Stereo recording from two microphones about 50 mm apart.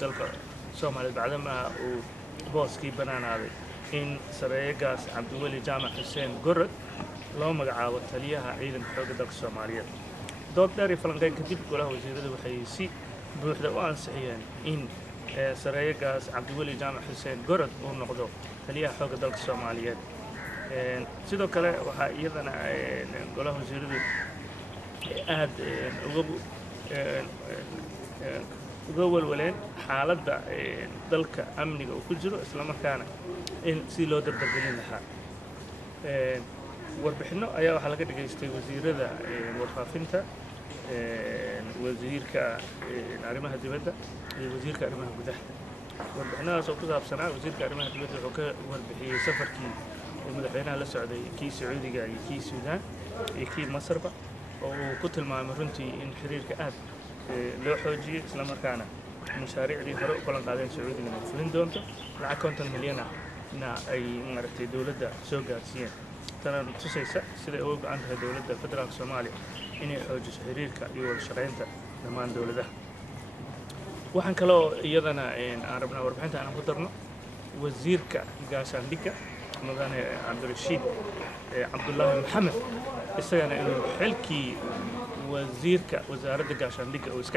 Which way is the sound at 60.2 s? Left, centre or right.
Centre.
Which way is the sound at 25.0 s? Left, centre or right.
Centre.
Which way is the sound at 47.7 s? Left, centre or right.
Centre.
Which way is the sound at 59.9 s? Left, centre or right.
Centre.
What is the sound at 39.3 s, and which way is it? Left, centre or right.
Speech, centre.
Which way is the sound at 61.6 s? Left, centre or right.
Centre.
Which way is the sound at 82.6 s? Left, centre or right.
Left.